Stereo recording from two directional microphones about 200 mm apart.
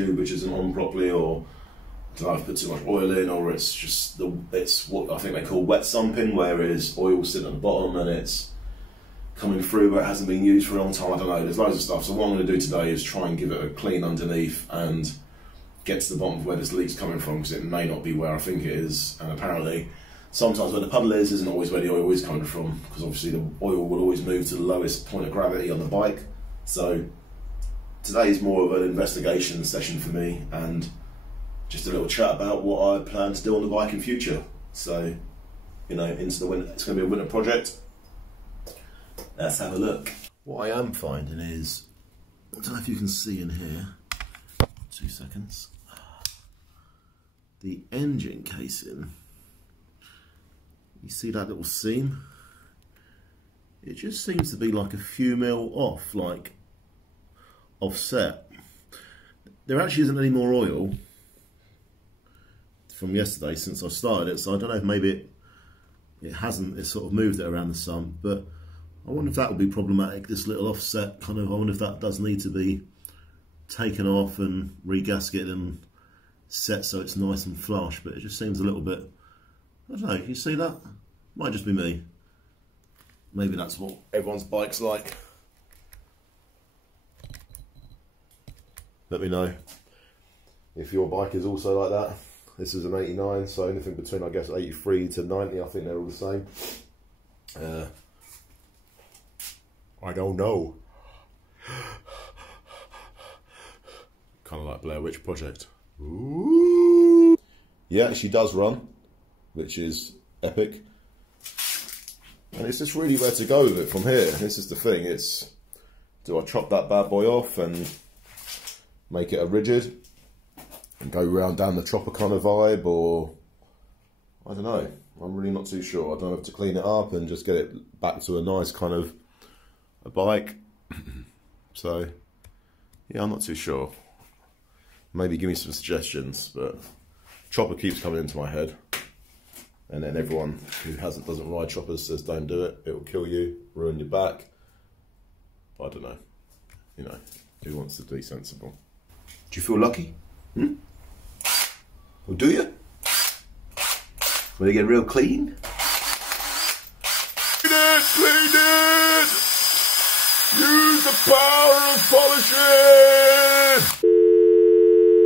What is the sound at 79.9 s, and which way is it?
Speech, 15° right (ahead or behind).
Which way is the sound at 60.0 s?
20° right (ahead or behind).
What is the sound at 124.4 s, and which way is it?
Speech, 15° right (ahead or behind).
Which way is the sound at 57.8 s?
15° right (ahead or behind).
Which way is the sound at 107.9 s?
25° right (ahead or behind).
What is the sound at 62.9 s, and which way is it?
Speech, 25° right (ahead or behind).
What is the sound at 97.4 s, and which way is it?
Speech, 5° left (ahead or behind).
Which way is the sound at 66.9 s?
15° right (ahead or behind).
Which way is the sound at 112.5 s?
15° right (ahead or behind).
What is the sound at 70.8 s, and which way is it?
Speech, 15° right (ahead or behind).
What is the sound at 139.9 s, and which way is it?
Speech, 10° right (ahead or behind).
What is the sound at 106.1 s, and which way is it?
Dog, centre (ahead or behind).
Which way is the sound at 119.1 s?
20° right (ahead or behind).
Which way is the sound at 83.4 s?
10° right (ahead or behind).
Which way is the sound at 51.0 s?
15° right (ahead or behind).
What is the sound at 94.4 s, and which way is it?
Speech, 10° left (ahead or behind).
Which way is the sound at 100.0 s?
10° right (ahead or behind).